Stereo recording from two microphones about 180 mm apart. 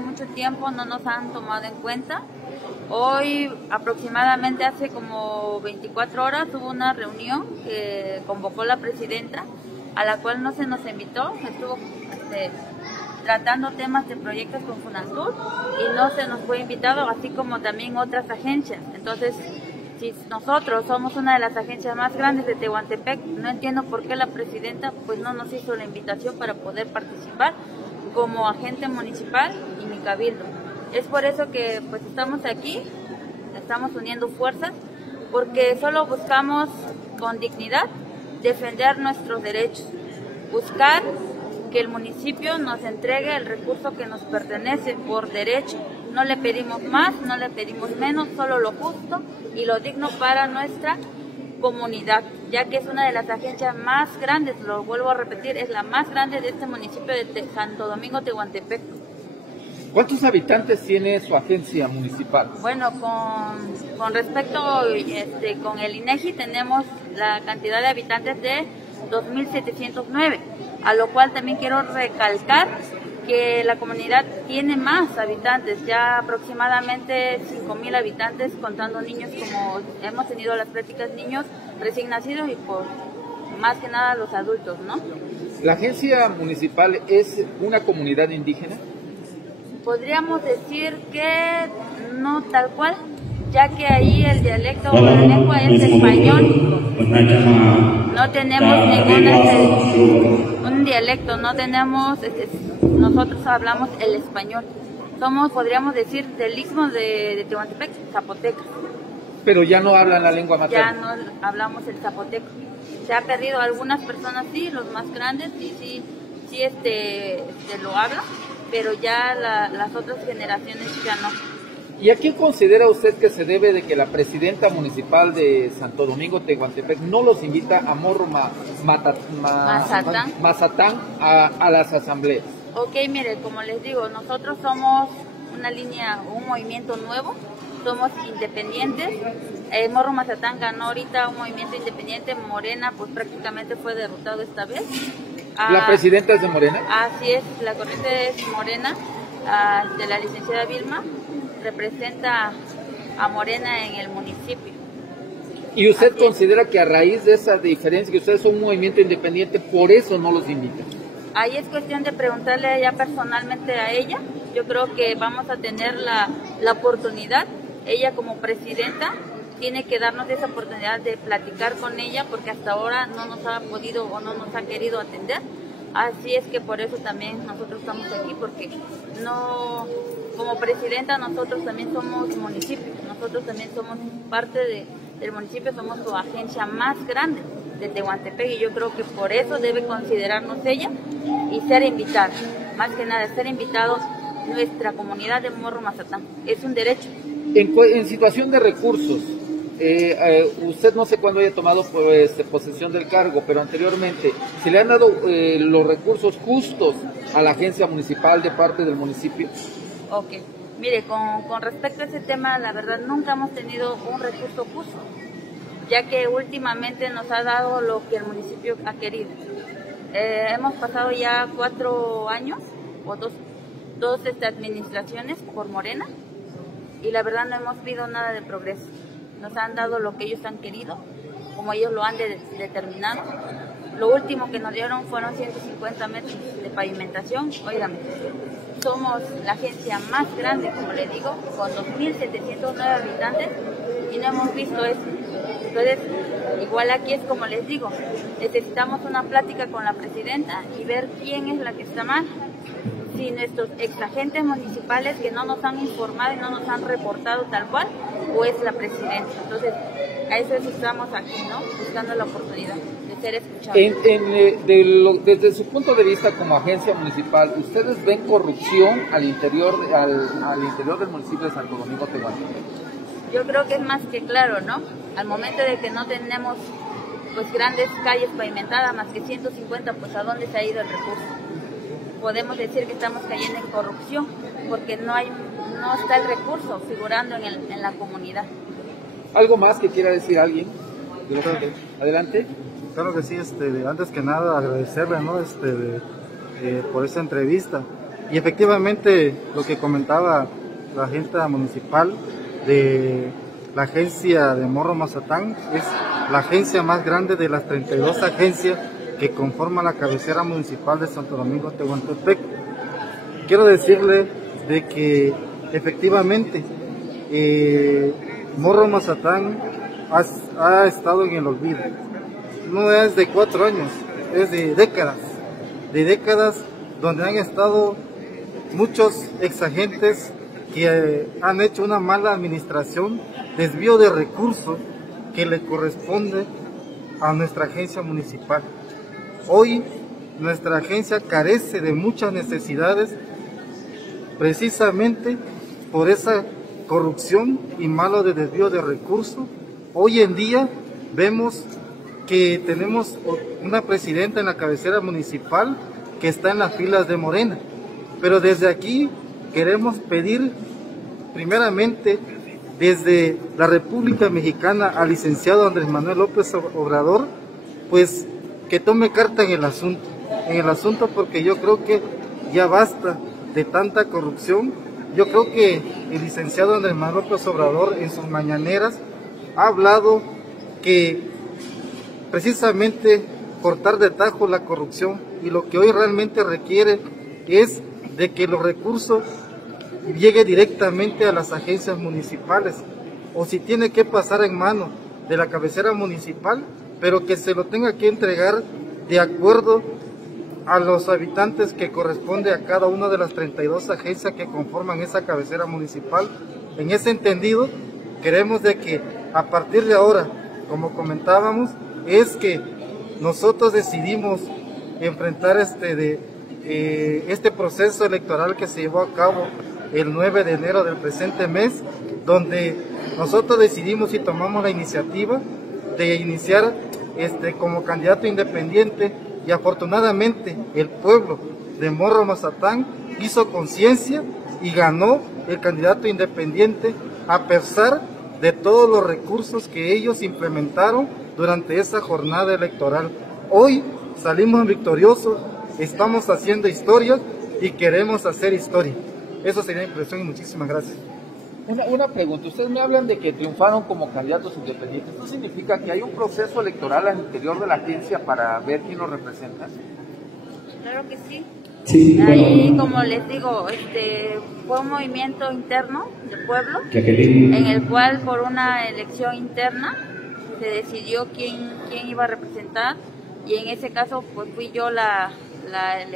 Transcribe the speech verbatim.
Mucho tiempo no nos han tomado en cuenta. Hoy aproximadamente hace como veinticuatro horas hubo una reunión que convocó la presidenta, a la cual no se nos invitó. Se estuvo este, tratando temas de proyectos con FUNASUR y no se nos fue invitado, así como también otras agencias. Entonces, si nosotros somos una de las agencias más grandes de Tehuantepec, no entiendo por qué la presidenta pues no nos hizo la invitación para poder participar como agente municipal y mi cabildo. Es por eso que pues estamos aquí, estamos uniendo fuerzas, porque solo buscamos con dignidad defender nuestros derechos, buscar que el municipio nos entregue el recurso que nos pertenece por derecho. No le pedimos más, no le pedimos menos, solo lo justo y lo digno para nuestra comunidad, ya que es una de las agencias más grandes, lo vuelvo a repetir, es la más grande de este municipio de Santo Domingo Tehuantepec. ¿Cuántos habitantes tiene su agencia municipal? Bueno, con, con respecto este, con el INEGI tenemos la cantidad de habitantes de dos mil setecientos nueve, a lo cual también quiero recalcar que la comunidad tiene más habitantes, ya aproximadamente cinco mil habitantes, contando niños, como hemos tenido las pláticas, niños recién nacidos y por más que nada los adultos, ¿no? ¿La agencia municipal es una comunidad indígena? Podríamos decir que no tal cual, ya que ahí el dialecto o la lengua es español. No tenemos ningún este, un dialecto, no tenemos, este, nosotros hablamos el español. Somos, podríamos decir, del istmo de, de Tehuantepec, zapotecas. Pero ya no hablan la lengua materna. Ya no hablamos el zapoteco. Se ha perdido, algunas personas sí, los más grandes sí, sí, sí este, este, lo hablan, pero ya la, las otras generaciones ya no. ¿Y a quién considera usted que se debe de que la presidenta municipal de Santo Domingo Tehuantepec no los invita a Morro ma, Mata, ma, Mazatán, Mazatán a, a las asambleas? Ok, mire, como les digo, nosotros somos una línea, un movimiento nuevo, somos independientes. Eh, Morro Mazatán ganó ahorita un movimiento independiente, Morena pues prácticamente fue derrotado esta vez. ¿La ah, presidenta es de Morena? Así es, la corriente es Morena, ah, de la licenciada Vilma, representa a Morena en el municipio. ¿Y usted Así considera es. que a raíz de esa diferencia, que ustedes son un movimiento independiente, por eso no los invitan? Ahí es cuestión de preguntarle ya personalmente a ella. Yo creo que vamos a tener la, la oportunidad, ella como presidenta tiene que darnos esa oportunidad de platicar con ella, porque hasta ahora no nos ha podido o no nos ha querido atender. Así es que por eso también nosotros estamos aquí, porque no, como presidenta nosotros también somos municipio, nosotros también somos parte de, del municipio, somos su agencia más grande de Tehuantepec, y yo creo que por eso debe considerarnos ella y ser invitada, más que nada ser invitados nuestra comunidad de Morro Mazatán, es un derecho. En, en situación de recursos, Eh, eh, usted no sé cuándo haya tomado pues, posesión del cargo, pero anteriormente, ¿se le han dado eh, los recursos justos a la agencia municipal de parte del municipio? Ok, mire, con, con respecto a ese tema, la verdad nunca hemos tenido un recurso justo, ya que últimamente nos ha dado lo que el municipio ha querido. Eh, hemos pasado ya cuatro años, o dos, dos este, administraciones por Morena, y la verdad no hemos visto nada de progreso. Nos han dado lo que ellos han querido, como ellos lo han de, determinado. Lo último que nos dieron fueron ciento cincuenta metros de pavimentación. Óigame, Somos la agencia más grande, como le digo, con dos mil setecientos nueve habitantes y no hemos visto eso. Entonces, igual aquí es como les digo, necesitamos una plática con la presidenta y ver quién es la que está mal. Si nuestros exagentes municipales que no nos han informado y no nos han reportado tal cual, o es la presidenta. Entonces, a eso estamos aquí, ¿no? Buscando la oportunidad de ser escuchados. En, en, eh, de lo, desde su punto de vista como agencia municipal, ¿ustedes ven corrupción al interior, al, al interior del municipio de Santo Domingo Tehuantepec? Yo creo que es más que claro, ¿no? Al momento de que no tenemos pues grandes calles pavimentadas, más que ciento cincuenta, pues ¿a dónde se ha ido el recurso? Podemos decir que estamos cayendo en corrupción porque no hay, no está el recurso figurando en, el, en la comunidad. ¿Algo más que quiera decir alguien? Claro. Adelante. Claro que sí, este, antes que nada agradecerle, ¿no? este, de, eh, por esa entrevista. Y efectivamente lo que comentaba la agente municipal de la agencia de Morro Mazatlán es la agencia más grande de las treinta y dos agencias que conforman la cabecera municipal de Santo Domingo Tehuantepec. Quiero decirle de que efectivamente eh, Morro Mazatlán ha, ha estado en el olvido. No es de cuatro años, es de décadas, de décadas donde han estado muchos exagentes que eh, han hecho una mala administración, desvío de recursos que le corresponde a nuestra agencia municipal. Hoy nuestra agencia carece de muchas necesidades precisamente por esa corrupción y malo de desvío de recursos. Hoy en día vemos que tenemos una presidenta en la cabecera municipal que está en las filas de Morena, pero desde aquí queremos pedir primeramente desde la República Mexicana al licenciado Andrés Manuel López Obrador, pues que tome carta en el asunto, en el asunto porque yo creo que ya basta de tanta corrupción. Yo creo que el licenciado Andrés Manuel López Obrador en sus mañaneras ha hablado que precisamente cortar de tajo la corrupción, y lo que hoy realmente requiere es de que los recursos lleguen directamente a las agencias municipales, o si tiene que pasar en manos de la cabecera municipal, pero que se lo tenga que entregar de acuerdo a los habitantes que corresponde a cada una de las treinta y dos agencias que conforman esa cabecera municipal. En ese entendido, queremos de que a partir de ahora, como comentábamos, es que nosotros decidimos enfrentar este, de, eh, este proceso electoral que se llevó a cabo el nueve de enero del presente mes, donde nosotros decidimos y tomamos la iniciativa de iniciar este, como candidato independiente, y afortunadamente el pueblo de Morro Mazatlán hizo conciencia y ganó el candidato independiente a pesar de todos los recursos que ellos implementaron durante esa jornada electoral. Hoy salimos victoriosos, estamos haciendo historia y queremos hacer historia. Eso sería mi impresión y muchísimas gracias. Una, una pregunta, ustedes me hablan de que triunfaron como candidatos independientes. ¿Esto significa que hay un proceso electoral al interior de la agencia para ver quién los representa? Claro que sí. Sí, ahí, bueno, como les digo, este fue un movimiento interno del pueblo, en el cual por una elección interna se decidió quién, quién iba a representar, y en ese caso pues fui yo la, la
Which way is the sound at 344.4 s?
Centre (ahead or behind).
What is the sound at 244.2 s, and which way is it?
Speech, 5° left (ahead or behind).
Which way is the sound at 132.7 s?
Centre (ahead or behind).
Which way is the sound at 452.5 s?
40° right (ahead or behind).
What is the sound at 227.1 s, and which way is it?
A woman's voice, 5° left (ahead or behind).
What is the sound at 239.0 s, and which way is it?
Speech, 5° left (ahead or behind).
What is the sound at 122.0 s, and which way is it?
Speech, 55° right (ahead or behind).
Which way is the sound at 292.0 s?
60° right (ahead or behind).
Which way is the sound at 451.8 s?
45° right (ahead or behind).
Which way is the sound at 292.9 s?
Centre (ahead or behind).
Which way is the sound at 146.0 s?
60° right (ahead or behind).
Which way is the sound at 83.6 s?
Centre (ahead or behind).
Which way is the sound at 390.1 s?
Centre (ahead or behind).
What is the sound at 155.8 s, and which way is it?
Speech, 55° right (ahead or behind).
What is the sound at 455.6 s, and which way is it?
A man's voice, 15° right (ahead or behind).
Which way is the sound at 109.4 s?
60° right (ahead or behind).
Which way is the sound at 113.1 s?
Centre (ahead or behind).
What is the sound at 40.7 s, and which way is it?
A woman's voice, centre (ahead or behind).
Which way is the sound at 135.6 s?
5° right (ahead or behind).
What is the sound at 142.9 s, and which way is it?
A woman's voice, centre (ahead or behind).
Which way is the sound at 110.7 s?
Centre (ahead or behind).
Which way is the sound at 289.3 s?
55° right (ahead or behind).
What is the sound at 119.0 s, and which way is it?
Speech, centre (ahead or behind).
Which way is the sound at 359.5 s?
10° right (ahead or behind).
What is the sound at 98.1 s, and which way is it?
A woman's voice, centre (ahead or behind).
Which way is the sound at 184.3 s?
Centre (ahead or behind).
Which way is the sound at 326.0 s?
10° right (ahead or behind).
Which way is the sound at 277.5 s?
Centre (ahead or behind).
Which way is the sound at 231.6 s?
Centre (ahead or behind).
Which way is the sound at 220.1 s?
Centre (ahead or behind).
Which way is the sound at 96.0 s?
Centre (ahead or behind).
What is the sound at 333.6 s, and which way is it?
Speech, centre (ahead or behind).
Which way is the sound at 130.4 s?
55° right (ahead or behind).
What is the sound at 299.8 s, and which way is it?
A man's voice, 10° right (ahead or behind).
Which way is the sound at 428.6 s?
Centre (ahead or behind).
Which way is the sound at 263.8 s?
50° right (ahead or behind).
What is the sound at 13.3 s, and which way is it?
Speech, centre (ahead or behind).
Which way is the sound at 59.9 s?
60° right (ahead or behind).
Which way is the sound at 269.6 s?
40° right (ahead or behind).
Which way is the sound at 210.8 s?
Centre (ahead or behind).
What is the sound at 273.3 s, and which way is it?
Speech, 10° left (ahead or behind).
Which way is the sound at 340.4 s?
5° right (ahead or behind).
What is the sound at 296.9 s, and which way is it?
Speech, centre (ahead or behind).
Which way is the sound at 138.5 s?
5° left (ahead or behind).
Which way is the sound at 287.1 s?
Centre (ahead or behind).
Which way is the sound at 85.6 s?
60° right (ahead or behind).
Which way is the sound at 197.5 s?
55° right (ahead or behind).